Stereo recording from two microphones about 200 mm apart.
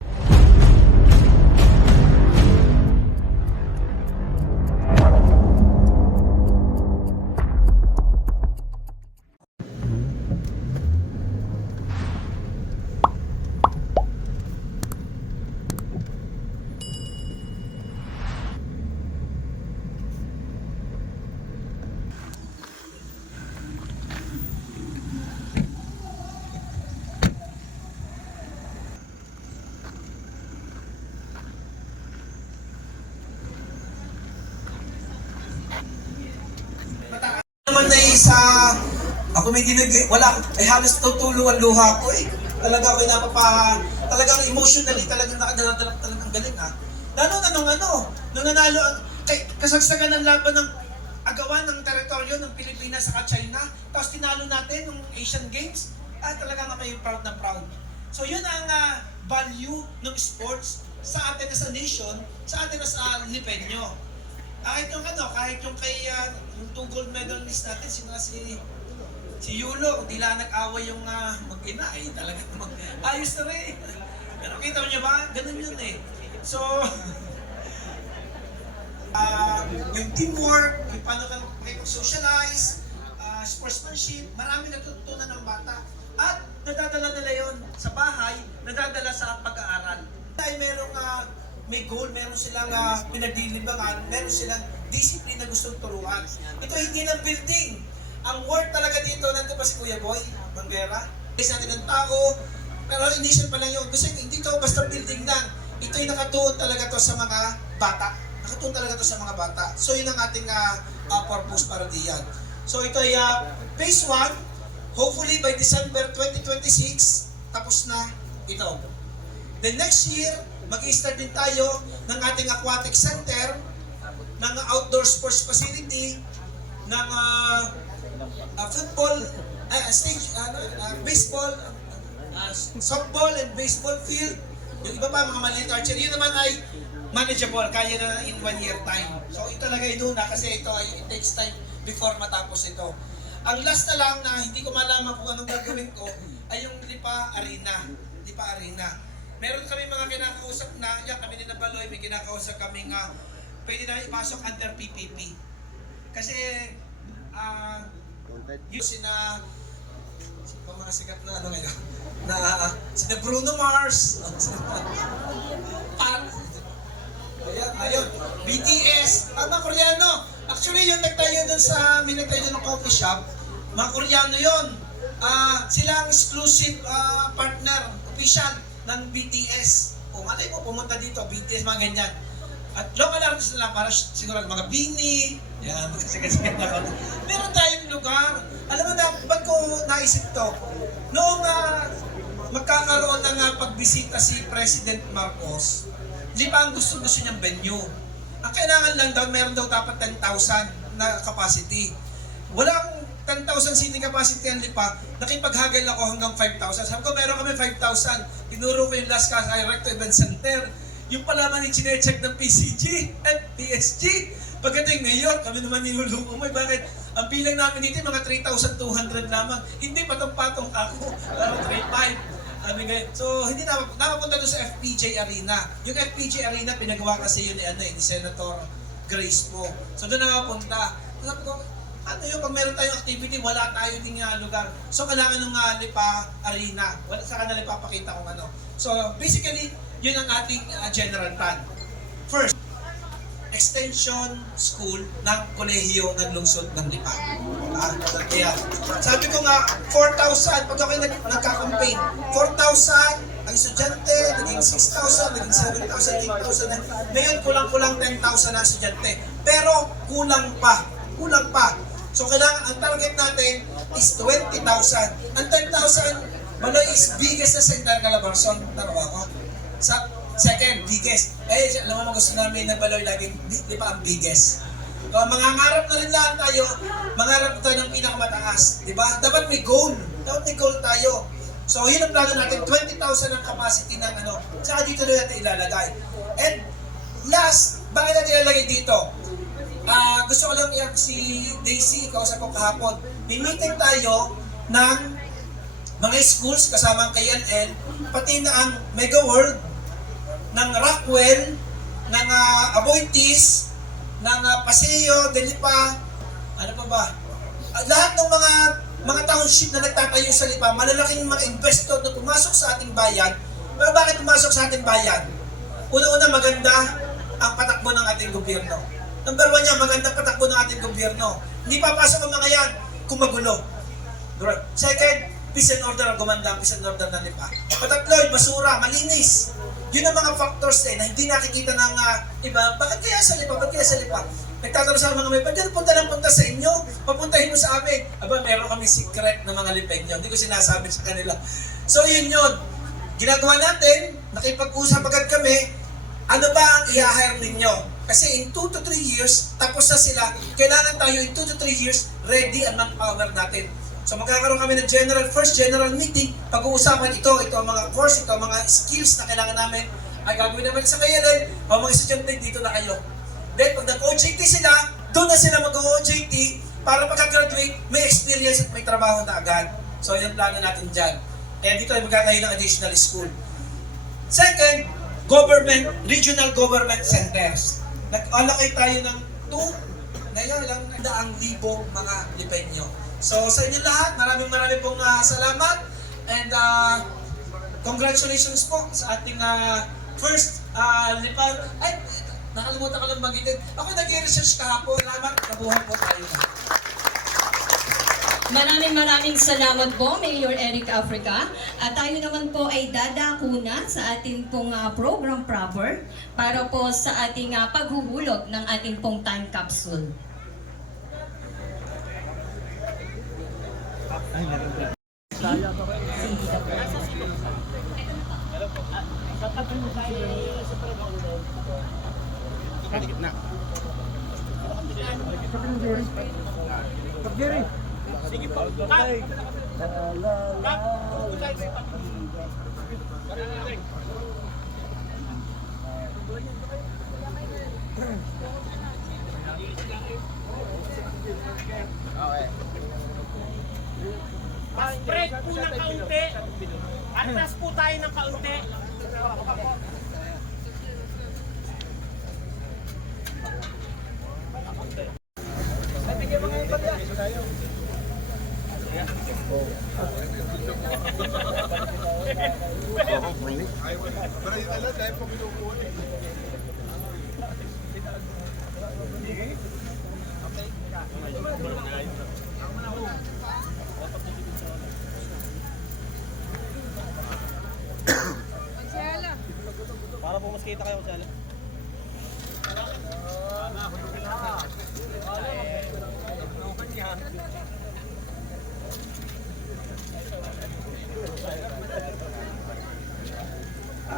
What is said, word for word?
Sa ako may ginag wala ay halos tutulong ang luha ko eh. Talaga ako napapa talagang emotionally talagang nakadala-dala talagang galing ah. Lalo na nung ano, nung nanalo ang kay kasagsagan ng laban ng agawan ng teritoryo ng Pilipinas sa China, tapos tinalo natin ng Asian Games, ah talagang kami proud na proud. So yun ang uh, value ng sports sa atin as a nation, sa atin as a Lipeño. Kahit yung ano, kahit yung kay uh, yung two gold medalist natin, sino si si Yulo, hindi lang nag-away yung uh, mag-ina, eh, talaga mag ayos na rin. Pero kita mo niya ba? Ganun yun eh. So, uh, yung teamwork, yung paano ka mag-socialize, uh, sportsmanship, marami natutunan ng bata. At nadadala nila yun sa bahay, nadadala sa pag-aaral. Dahil merong uh, may goal, meron silang uh, pinagdilibangan, meron silang discipline na gustong turuan. Ito hindi ng building. Ang work talaga dito, nandito pa si Kuya Boy, Bambera. Kasi natin ng tao, pero initial pa lang yun. Kasi hindi ito basta building lang. Ito'y nakatuon talaga to sa mga bata. Nakatuon talaga to sa mga bata. So yun ang ating uh, uh, purpose para diyan. So ito'y uh, phase one. Hopefully by December twenty twenty-six, tapos na ito. The next year, mag-i-start din tayo ng ating aquatic center, ng outdoor sports facility, ng uh, uh, football, uh, stage, uh, uh, baseball, uh, softball and baseball field. Yung iba pa, mga maliit archery, yun naman ay manageable, kaya na in one year time. So ito talaga inuna kasi ito ay it takes time before matapos ito. Ang last na lang na hindi ko malaman kung anong gagawin ko ay yung Lipa Arena. Lipa Arena. Meron kami mga kinakausap na, yan kami ni Nabaloy, may kinakausap kami nga, pwede na ipasok under P P P. Kasi, ah, uh, yun si na, si pa mga sikat na ano ngayon, na, uh, si na Bruno Mars, Pat, ayun, ayun, B T S, mga Koreano. Actually, yun nagtayo dun sa, may nagtayo dun ng coffee shop, mga Koreano yun. Uh, sila ang exclusive uh, partner, official, ng B T S. O malay mo, pumunta dito, B T S, mga ganyan. At local artists na lang, para siguro mga Bini, yan, magkasikat-sikat na. Meron tayong lugar. Alam mo na, ba't ko naisip to? Noong uh, magkakaroon ng uh, pagbisita si President Marcos, di ba ang gusto-gusto niyang venue? Ang kailangan lang daw, meron daw dapat ten thousand na capacity. Walang ten thousand seating capacity ang Lipa, nakipaghagal ako hanggang five thousand. Sabi ko, meron kami five thousand. Tinuro ko yung Las Casas Recto Event Center. Yung palaman yung chinecheck ng P C G at P S G. Pagdating ngayon, kami naman nilulungo mo. Bakit? Ang bilang namin dito, mga three thousand two hundred lamang. Hindi, patong-patong ako. Pero three five. So, hindi na, napapunta doon sa F P J Arena. Yung F P J Arena, pinagawa kasi yun ni, ano, ni Senator Grace po. So, doon nakapunta. Sabi ko, ano yung pag meron tayong activity, wala tayo din nga lugar. So, kailangan ng uh, Lipa Arena. Wala sa kanila ipapakita kung ano. So, basically, yun ang ating uh, general plan. First, extension school ng kolehiyo ng lungsod ng Lipa. Ah, kaya, sabi ko nga, four thousand, pag ako nag nagka-campaign, four thousand ang estudyante, naging six thousand, naging seven thousand, eight thousand. Ngayon, kulang-kulang ten thousand ang estudyante. Pero, kulang pa. Kulang pa. So, kailangan, ang target natin is twenty thousand. Ang ten thousand, Maloy is biggest na sa entire Calabarzon, tanawa ko. Sa second, biggest. Eh, alam mo, gusto namin na Maloy laging, di, di pa ang biggest. So, mangangarap na rin lang tayo, mangarap tayo ng pinakamataas. Di ba? Dapat may goal. Dapat may goal tayo. So, yun ang plano natin, twenty thousand ang capacity ng ano, saka dito na natin ilalagay. And last, bakit natin ilalagay dito? Uh, gusto ko lang iyak si Daisy, kausap ko kahapon. May meeting tayo ng mga schools kasama ang K N N, pati na ang Mega World, ng Rockwell, ng uh, Aboitiz, ng uh, Paseo, Delipa, ano pa ba? Uh, lahat ng mga mga township na nagtatayo sa Lipa, malalaking mga investor na pumasok sa ating bayan. Pero bakit pumasok sa ating bayan? Una-una, maganda ang patakbo ng ating gobyerno. Number one niya, maganda patakbo ng ating gobyerno. Hindi papasok ang mga yan kung magulo. Second, peace and order ang gumanda, peace and order ng Lipa. Patatlo, basura, malinis. Yun ang mga factors eh, na hindi nakikita ng uh, iba. Bakit kaya sa Lipa? Bakit kaya sa Lipa? Nagtatanong sa mga may, bakit punta lang punta sa inyo? Papuntahin mo sa amin. Aba, meron kami secret ng mga Lipeño. Hindi ko sinasabi sa kanila. So yun yun. Ginagawa natin, nakipag-usap agad kami, ano ba ang i-hire ninyo? Kasi in two to three years, tapos na sila, kailangan tayo in two to three years, ready ang manpower natin. So magkakaroon kami ng general, first general meeting, pag-uusapan ito, ito ang mga course, ito ang mga skills na kailangan namin, ay gagawin naman sa kaya din, o mga estudyante dito na kayo. Then pag nag-O J T sila, doon na sila mag-O J T para pagka-graduate, may experience at may trabaho na agad. So yun plano natin dyan. Kaya dito ay magkakaroon ng additional school. Second, government, regional government centers. Nag-allocate tayo ng two, ngayon lang daang libo mga Lipeño. So sa inyo lahat, maraming maraming pong uh, salamat and uh, congratulations po sa ating uh, first uh, Lipa. Ay, nakalimutan ko lang magitin. Ako nag-research kahapon. Salamat, nabuhan po tayo na. Maraming maraming salamat po, Mayor Eric Africa. At tayo naman po ay dadako na sa ating pong uh, program proper para po sa ating uh, paghuhulog ng ating pong time capsule. Sige po. Kap! Kap! Okay. Mas break po ng kaunti. Atras po tayo ng kaunti. Bigyan mo ngayon pala. Pero yun alam, dahil po pinupuan eh. Okay. Ako man ako. Para po mas kita kayo sa ala.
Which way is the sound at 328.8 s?
15° left (ahead or behind).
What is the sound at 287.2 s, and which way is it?
Music, 15° right (ahead or behind).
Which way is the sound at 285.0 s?
15° left (ahead or behind).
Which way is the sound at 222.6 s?
15° right (ahead or behind).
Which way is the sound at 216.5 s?
15° right (ahead or behind).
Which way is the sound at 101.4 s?
15° left (ahead or behind).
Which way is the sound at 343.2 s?
15° right (ahead or behind).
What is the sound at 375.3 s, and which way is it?
A man's voice, 5° right (ahead or behind).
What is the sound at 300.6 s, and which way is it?
A woman's voice, 15° left (ahead or behind).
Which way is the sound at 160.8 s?
15° right (ahead or behind).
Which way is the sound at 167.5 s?
15° right (ahead or behind).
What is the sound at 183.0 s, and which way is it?
Music, 10° left (ahead or behind).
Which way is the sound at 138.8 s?
45° left (ahead or behind).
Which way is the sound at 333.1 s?
15° left (ahead or behind).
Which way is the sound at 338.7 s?
15° left (ahead or behind).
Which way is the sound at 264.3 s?
15° left (ahead or behind).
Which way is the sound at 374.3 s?
20° left (ahead or behind).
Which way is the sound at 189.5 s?
15° left (ahead or behind).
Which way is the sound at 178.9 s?
10° left (ahead or behind).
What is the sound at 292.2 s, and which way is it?
A woman's voice, 15° left (ahead or behind).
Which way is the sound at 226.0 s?
20° left (ahead or behind).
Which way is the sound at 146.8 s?
35° left (ahead or behind).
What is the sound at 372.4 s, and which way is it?
A woman's voice, 15° left (ahead or behind).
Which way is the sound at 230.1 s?
15° right (ahead or behind).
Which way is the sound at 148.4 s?
50° left (ahead or behind).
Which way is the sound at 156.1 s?
25° left (ahead or behind).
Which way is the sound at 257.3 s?
15° right (ahead or behind).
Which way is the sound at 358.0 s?
15° left (ahead or behind).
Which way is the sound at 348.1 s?
15° left (ahead or behind).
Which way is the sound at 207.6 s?
15° left (ahead or behind).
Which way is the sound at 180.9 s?
20° right (ahead or behind).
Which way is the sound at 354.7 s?
15° left (ahead or behind).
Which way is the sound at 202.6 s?
15° right (ahead or behind).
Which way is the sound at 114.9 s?
15° left (ahead or behind).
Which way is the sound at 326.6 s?
15° left (ahead or behind).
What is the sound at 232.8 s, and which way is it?
A woman's voice, 15° right (ahead or behind).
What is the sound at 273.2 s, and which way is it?
Music, 15° left (ahead or behind).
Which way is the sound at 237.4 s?
15° right (ahead or behind).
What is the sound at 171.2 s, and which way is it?
Music, 10° left (ahead or behind).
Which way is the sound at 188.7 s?
10° left (ahead or behind).